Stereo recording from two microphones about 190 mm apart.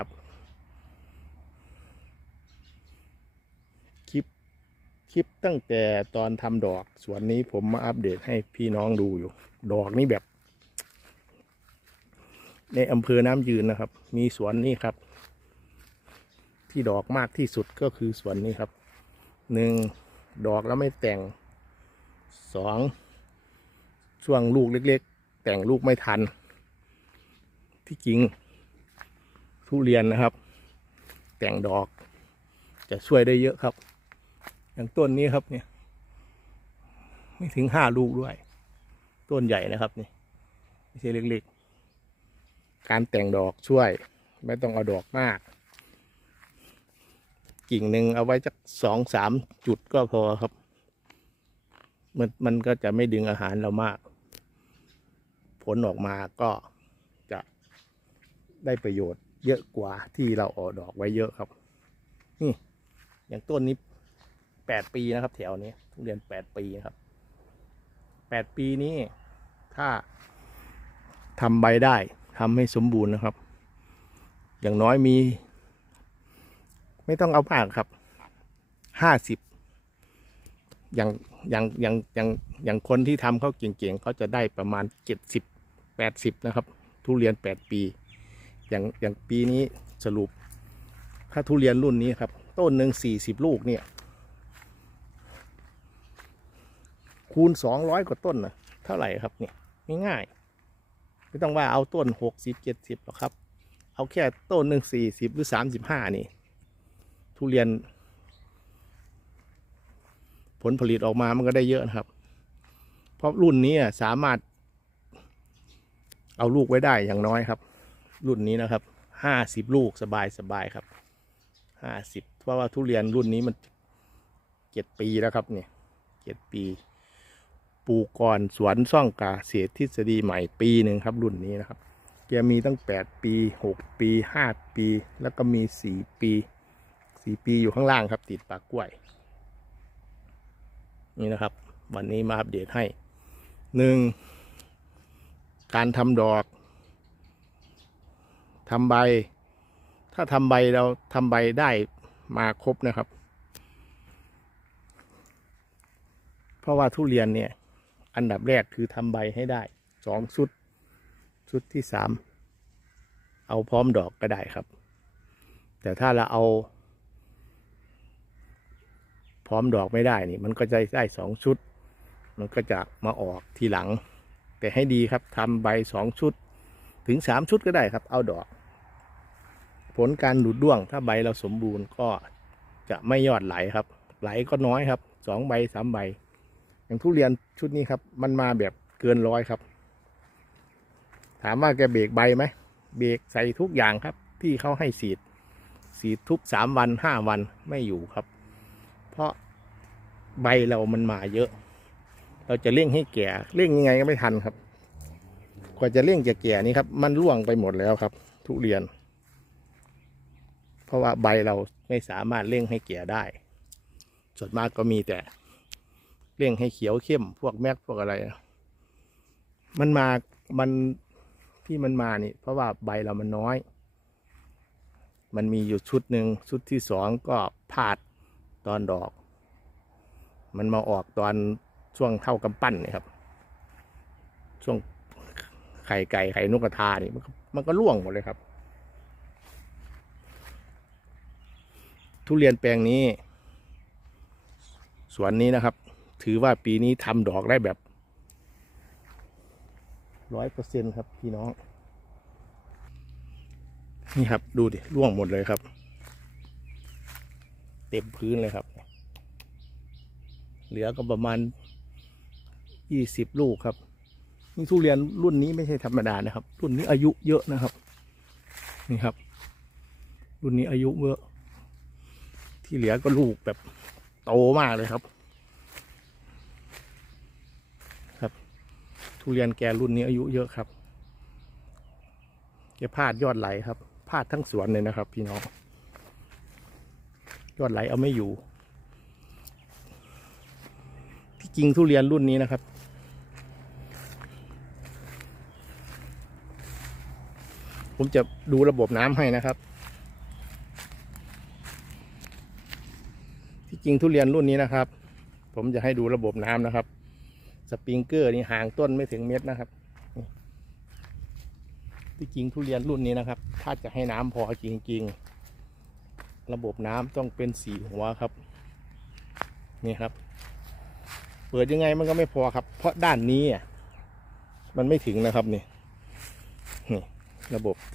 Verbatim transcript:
คลิปคลิปตั้งแต่ตอนทำดอกสวนนี้ผมมาอัปเดตให้พี่น้องดูอยู่ดอกนี่แบบในอำเภอน้ำยืนนะครับมีสวนนี้ครับที่ดอกมากที่สุดก็คือสวนนี้ครับหนึ่งดอกแล้วไม่แต่งสองช่วงลูกเล็กๆแต่งลูกไม่ทันที่จริงทุเรียนนะครับแต่งดอกจะช่วยได้เยอะครับอย่างต้นนี้ครับเนี่ยไม่ถึงห้าลูกด้วยต้นใหญ่นะครับนี่ไม่ใช่เล็กๆการแต่งดอกช่วยไม่ต้องเอาดอกมากกิ่งหนึ่งเอาไว้สักสองสามจุดก็พอครับมันมันก็จะไม่ดึงอาหารเรามากผลออกมาก็จะได้ประโยชน์เยอะกว่าที่เราออกดอกไว้เยอะครับนี่อย่างต้นนี้แปดปีนะครับแถวนี้ทุเรียนแปดปีนะครับแปดปีนี้ถ้าทำใบได้ทำให้สมบูรณ์นะครับอย่างน้อยมีไม่ต้องเอามากครับห้าสิบอย่างอย่างอย่างอย่างอย่างคนที่ทำเขาเก่งๆเขาจะได้ประมาณเจ็ดสิบแปดสิบนะครับทุเรียนแปดปีอย่างอย่างปีนี้สรุปถ้าทุเรียนรุ่นนี้ครับต้นหนึ่งสี่สิบลูกเนี่ยคูณสองร้อยกว่าต้นนะเท่าไหร่ครับเนี่ยง่ายๆไม่ต้องว่าเอาต้นหกสิบเจ็ดสิบหรอกครับเอาแค่ต้นหนึ่งสี่สิบหรือสามสิบห้านี่ทุเรียนผลผลิตออกมามันก็ได้เยอะนะครับเพราะรุ่นนี้สามารถเอาลูกไว้ได้อย่างน้อยครับรุ่นนี้นะครับห้าสิบลูกสบายสบายครับห้าสิบเพราะว่าทุเรียนรุ่นนี้มันเจ็ดปีแล้วครับเนี่ยเจ็ดปีปลูกก่อนสวนซ่องกาเศษทฤษฎีใหม่ปีหนึ่งครับรุ่นนี้นะครับจะมีตั้งแปดปีหกปีห้าปีแล้วก็มีสี่ปีสี่ปีอยู่ข้างล่างครับติดปากกล้วยนี่นะครับวันนี้มาอัปเดตให้หนึ่งการทำดอกทำใบถ้าทำใบเราทำใบได้มาครบนะครับเพราะว่าทุเรียนเนี่ยอันดับแรกคือทำใบให้ได้สองชุดชุดที่สามเอาพร้อมดอกก็ได้ครับ แต่ถ้าเราเอาพร้อมดอกไม่ได้นี่มันก็จะได้สองชุดมันก็จะมาออกทีหลังแต่ให้ดีครับทำใบสองชุดถึงสามชุดก็ได้ครับเอาดอกผลการหลุดร่วงถ้าใบเราสมบูรณ์ก็จะไม่ยอดไหลครับไหลก็น้อยครับสองใบสามใบอย่างทุเรียนชุดนี้ครับมันมาแบบเกินร้อยครับถามว่าแกเบรกใบไหมเบรกใส่ทุกอย่างครับที่เขาให้ฉีดฉีดทุกสามวันห้าวันไม่อยู่ครับเพราะใบเรามันมาเยอะเราจะเร่งให้แก่เร่งยังไงก็ไม่ทันครับกว่าจะเร่งจะแก่นี่ครับมันร่วงไปหมดแล้วครับทุเรียนเพราะว่าใบเราไม่สามารถเร่งให้แก่ได้ส่วนมากก็มีแต่เร่งให้เขียวเข้มพวกแม็กพวกอะไรมันมามันที่มันมานี่เพราะว่าใบเรามันน้อยมันมีอยู่ชุดหนึ่งชุดที่สองก็พลาดตอนดอกมันมาออกตอนช่วงเท่ากำปั้นนี่ครับช่วงไข่ไก่ไข่นกกระทานี่มันมันก็ร่วงหมดเลยครับทุเรียนแปลงนี้สวนนี้นะครับถือว่าปีนี้ทำดอกได้แบบร้อยเปอร์เซ็นต์ครับพี่น้องนี่ครับดูดิร่วงหมดเลยครับเต็มพื้นเลยครับเหลือก็ประมาณยี่สิบลูกครับนี่ทุเรียนรุ่นนี้ไม่ใช่ธรรมดานะครับรุ่นนี้อายุเยอะนะครับนี่ครับรุ่นนี้อายุเยอะที่เหลือก็ลูกแบบโตมากเลยครับครับทุเรียนแกรุ่นนี้อายุเยอะครับแกพลาดยอดไหลครับพลาดทั้งสวนเลยนะครับพี่น้องยอดไหลเอาไม่อยู่ที่จริงทุเรียนรุ่นนี้นะครับผมจะดูระบบน้ำให้นะครับที่จริงทุเรียนรุ่นนี้นะครับผมจะให้ดูระบบน้ำนะครับสปริงเกอร์นี่ห่างต้นไม่ถึงเม็ดนะครับที่จริงทุเรียนรุ่นนี้นะครับถ้าจะให้น้ำพอจริงๆระบบน้ำต้องเป็นสี่หัวครับนี่ครับเปิดยังไงมันก็ไม่พอครับเพราะด้านนี้อ่ะมันไม่ถึงนะครับนี่นี่ระบบ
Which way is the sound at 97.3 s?
15° left (ahead or behind).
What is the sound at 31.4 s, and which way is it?
Speech, 15° left (ahead or behind).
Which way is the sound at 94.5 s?
5° right (ahead or behind).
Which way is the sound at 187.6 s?
15° left (ahead or behind).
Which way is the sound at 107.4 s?
5° left (ahead or behind).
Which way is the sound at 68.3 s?
Centre (ahead or behind).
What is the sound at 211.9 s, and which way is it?
Speech, 5° left (ahead or behind).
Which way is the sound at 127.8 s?
5° left (ahead or behind).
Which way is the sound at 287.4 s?
20° left (ahead or behind).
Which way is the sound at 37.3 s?
5° left (ahead or behind).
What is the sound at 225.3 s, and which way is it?
Speech, 5° left (ahead or behind).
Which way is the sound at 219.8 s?
5° left (ahead or behind).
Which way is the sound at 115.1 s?
5° right (ahead or behind).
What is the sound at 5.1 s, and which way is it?
Speech, 25° left (ahead or behind).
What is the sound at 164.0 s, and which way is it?
Speech, 5° left (ahead or behind).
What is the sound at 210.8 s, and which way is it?
Speech, 15° left (ahead or behind).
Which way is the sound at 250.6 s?
15° left (ahead or behind).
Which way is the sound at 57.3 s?
Centre (ahead or behind).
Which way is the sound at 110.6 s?
Centre (ahead or behind).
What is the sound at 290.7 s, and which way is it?
Vehicle, 20° right (ahead or behind).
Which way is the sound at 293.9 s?
15° right (ahead or behind).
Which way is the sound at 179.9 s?
20° left (ahead or behind).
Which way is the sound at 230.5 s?
10° left (ahead or behind).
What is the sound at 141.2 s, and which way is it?
Speech, 5° right (ahead or behind).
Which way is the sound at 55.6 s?
Centre (ahead or behind).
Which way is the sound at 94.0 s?
15° left (ahead or behind).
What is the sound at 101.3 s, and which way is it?
Speech, 5° left (ahead or behind).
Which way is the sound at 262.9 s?
5° left (ahead or behind).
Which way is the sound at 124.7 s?
10° left (ahead or behind).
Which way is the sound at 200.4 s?
10° left (ahead or behind).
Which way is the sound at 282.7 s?
5° left (ahead or behind).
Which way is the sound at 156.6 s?
10° left (ahead or behind).